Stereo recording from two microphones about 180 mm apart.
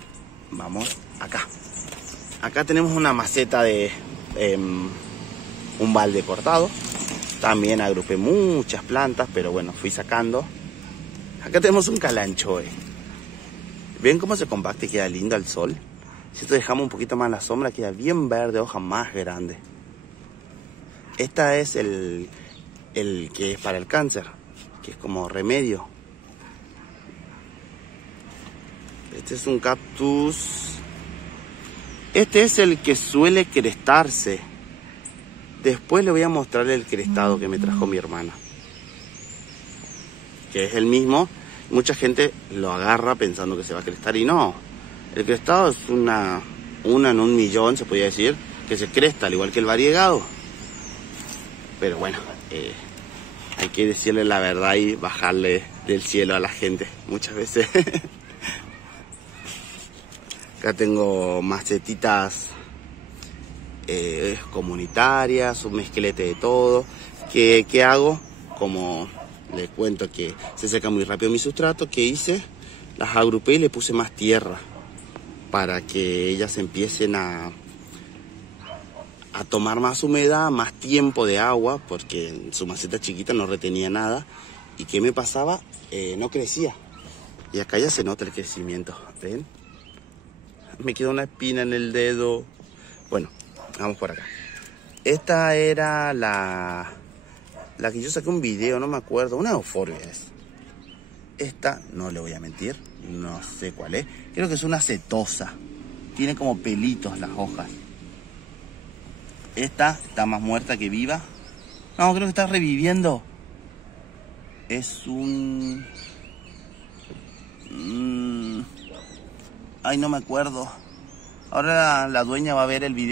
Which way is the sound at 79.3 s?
30° left (ahead or behind).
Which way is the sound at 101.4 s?
15° left (ahead or behind).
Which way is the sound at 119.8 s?
15° left (ahead or behind).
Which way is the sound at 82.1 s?
35° left (ahead or behind).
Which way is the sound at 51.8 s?
5° left (ahead or behind).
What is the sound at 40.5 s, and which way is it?
Speech, 5° left (ahead or behind).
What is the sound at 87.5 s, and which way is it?
Speech, 20° left (ahead or behind).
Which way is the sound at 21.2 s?
5° left (ahead or behind).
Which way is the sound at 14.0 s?
5° left (ahead or behind).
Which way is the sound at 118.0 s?
10° left (ahead or behind).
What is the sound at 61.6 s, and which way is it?
Speech, 15° left (ahead or behind).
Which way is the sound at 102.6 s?
10° left (ahead or behind).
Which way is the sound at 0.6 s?
10° left (ahead or behind).